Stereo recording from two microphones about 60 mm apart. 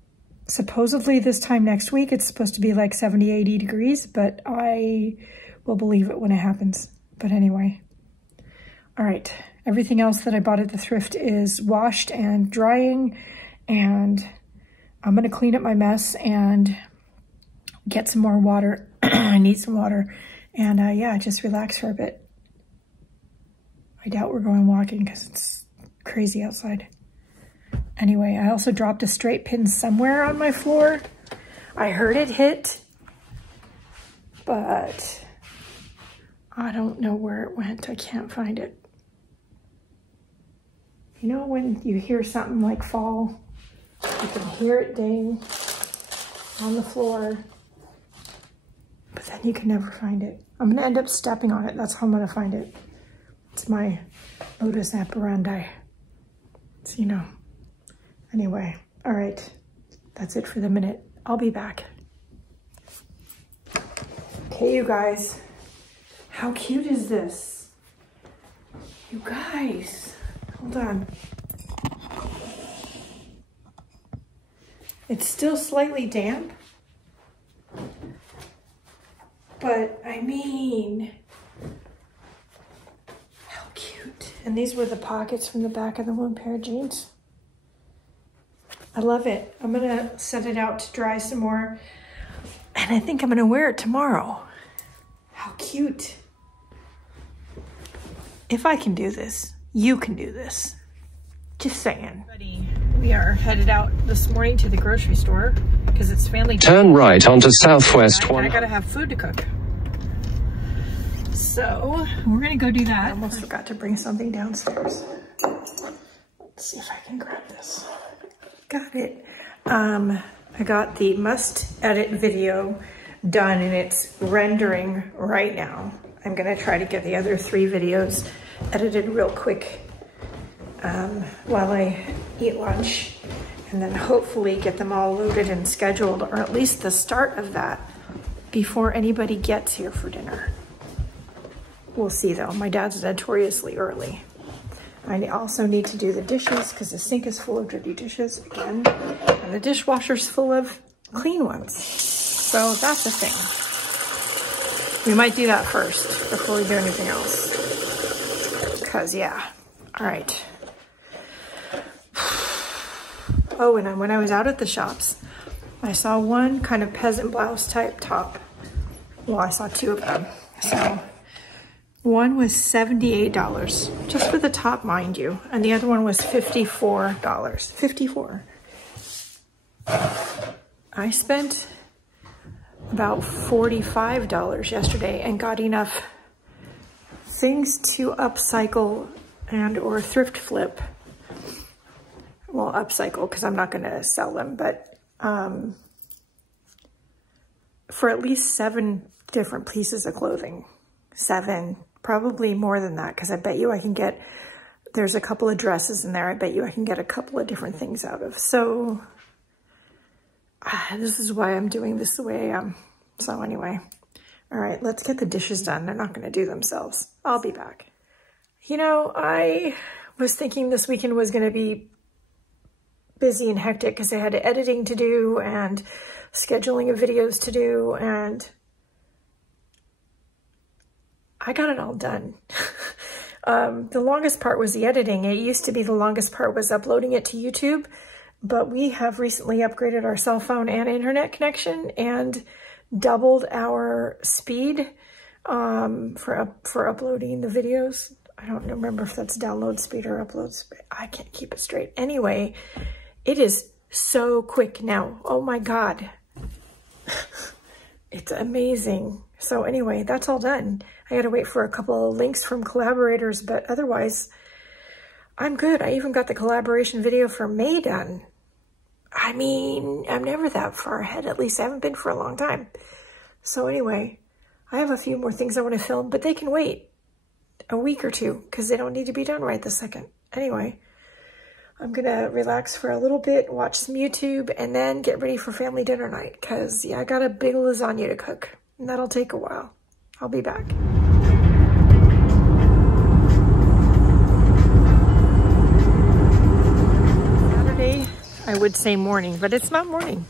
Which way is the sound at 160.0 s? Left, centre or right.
Right.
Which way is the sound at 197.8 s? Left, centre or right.
Right.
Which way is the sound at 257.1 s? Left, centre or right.
Right.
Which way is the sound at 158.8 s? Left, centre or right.
Right.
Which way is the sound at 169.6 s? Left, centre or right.
Right.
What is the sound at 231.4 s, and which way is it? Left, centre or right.
Speech, right.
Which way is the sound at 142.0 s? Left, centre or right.
Right.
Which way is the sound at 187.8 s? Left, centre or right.
Right.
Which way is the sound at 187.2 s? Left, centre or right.
Right.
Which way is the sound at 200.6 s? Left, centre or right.
Right.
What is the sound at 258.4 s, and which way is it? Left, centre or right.
A woman's voice, right.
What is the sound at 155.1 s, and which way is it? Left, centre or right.
Speech, right.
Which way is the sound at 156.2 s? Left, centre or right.
Right.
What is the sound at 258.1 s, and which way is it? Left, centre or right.
Speech, right.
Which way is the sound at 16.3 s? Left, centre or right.
Right.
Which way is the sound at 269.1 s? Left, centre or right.
Right.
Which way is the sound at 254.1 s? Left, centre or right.
Right.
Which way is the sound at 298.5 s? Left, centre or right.
Centre.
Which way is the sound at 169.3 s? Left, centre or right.
Right.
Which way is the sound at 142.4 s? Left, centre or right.
Centre.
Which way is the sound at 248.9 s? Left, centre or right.
Right.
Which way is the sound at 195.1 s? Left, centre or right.
Right.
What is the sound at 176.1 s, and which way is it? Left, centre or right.
A woman's voice, right.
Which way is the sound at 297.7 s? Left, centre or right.
Right.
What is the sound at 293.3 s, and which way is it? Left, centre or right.
Vehicle, centre.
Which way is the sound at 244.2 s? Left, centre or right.
Right.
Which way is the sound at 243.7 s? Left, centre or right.
Centre.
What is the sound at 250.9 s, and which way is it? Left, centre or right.
Speech, right.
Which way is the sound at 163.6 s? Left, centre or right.
Right.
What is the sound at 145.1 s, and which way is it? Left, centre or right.
Speech, right.